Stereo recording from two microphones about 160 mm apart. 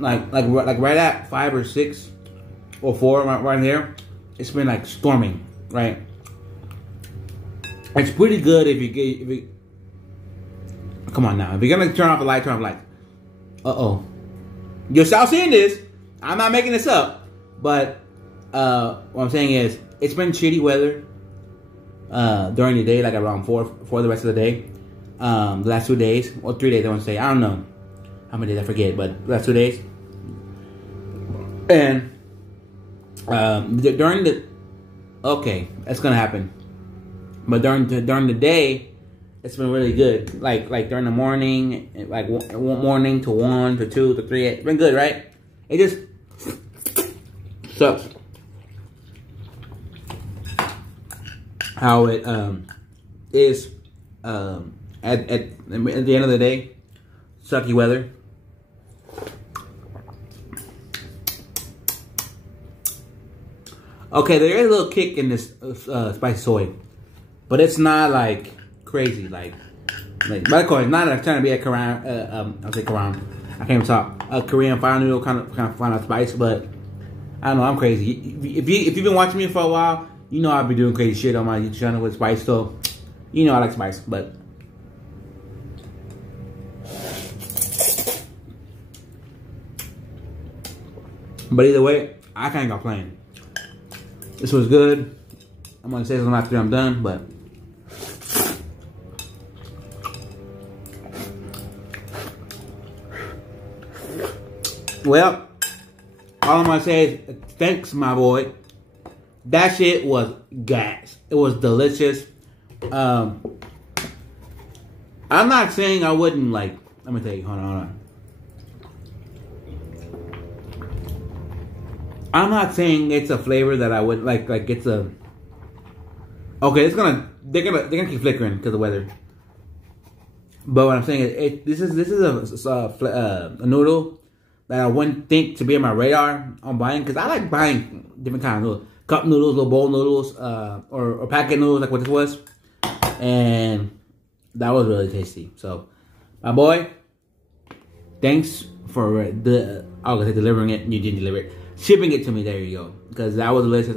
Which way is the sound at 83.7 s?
15° left (ahead or behind).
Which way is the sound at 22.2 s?
Centre (ahead or behind).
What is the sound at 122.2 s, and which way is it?
Speech, centre (ahead or behind).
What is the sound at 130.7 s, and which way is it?
Speech, centre (ahead or behind).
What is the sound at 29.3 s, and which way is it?
Speech, centre (ahead or behind).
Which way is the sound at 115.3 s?
Centre (ahead or behind).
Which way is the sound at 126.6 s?
Centre (ahead or behind).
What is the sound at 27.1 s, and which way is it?
Speech, centre (ahead or behind).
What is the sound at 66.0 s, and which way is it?
Speech, centre (ahead or behind).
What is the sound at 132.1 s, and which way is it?
A man's voice, centre (ahead or behind).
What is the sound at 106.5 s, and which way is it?
Speech, centre (ahead or behind).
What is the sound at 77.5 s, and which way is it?
Speech, centre (ahead or behind).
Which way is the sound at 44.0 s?
Centre (ahead or behind).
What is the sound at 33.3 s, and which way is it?
Speech, centre (ahead or behind).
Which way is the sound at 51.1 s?
15° left (ahead or behind).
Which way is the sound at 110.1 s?
Centre (ahead or behind).